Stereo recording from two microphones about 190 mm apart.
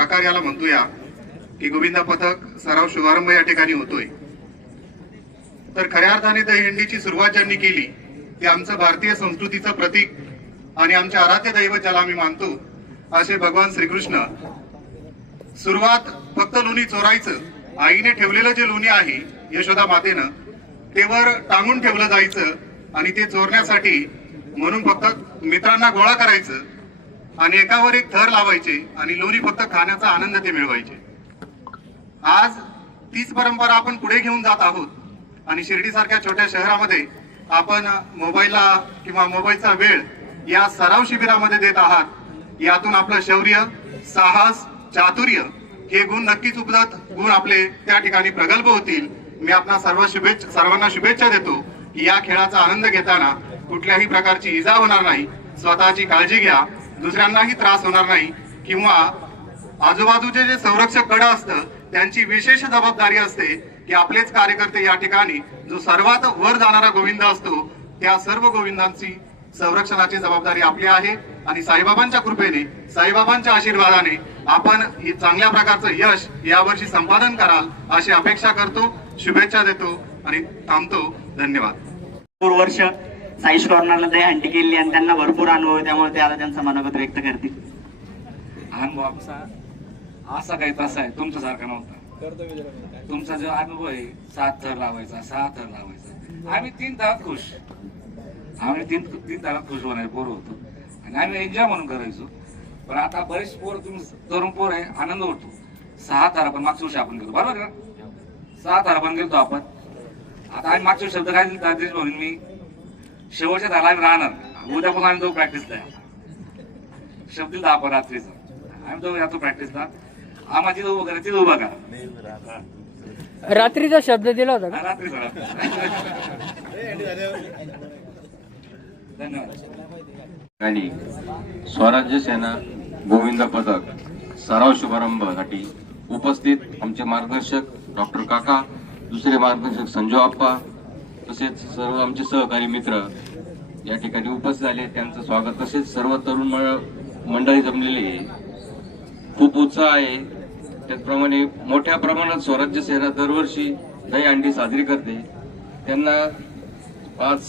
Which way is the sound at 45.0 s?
50° right (ahead or behind).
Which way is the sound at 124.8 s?
50° right (ahead or behind).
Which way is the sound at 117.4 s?
55° right (ahead or behind).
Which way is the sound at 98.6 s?
55° right (ahead or behind).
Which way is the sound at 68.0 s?
50° right (ahead or behind).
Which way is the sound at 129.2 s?
55° right (ahead or behind).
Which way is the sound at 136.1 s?
30° right (ahead or behind).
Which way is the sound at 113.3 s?
55° right (ahead or behind).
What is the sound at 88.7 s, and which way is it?
A man's voice, 55° right (ahead or behind).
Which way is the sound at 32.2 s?
50° right (ahead or behind).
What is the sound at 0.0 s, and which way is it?
A man's voice, 50° right (ahead or behind).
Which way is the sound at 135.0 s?
25° right (ahead or behind).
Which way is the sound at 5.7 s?
50° right (ahead or behind).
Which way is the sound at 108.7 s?
55° right (ahead or behind).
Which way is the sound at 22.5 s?
50° right (ahead or behind).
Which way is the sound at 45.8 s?
50° right (ahead or behind).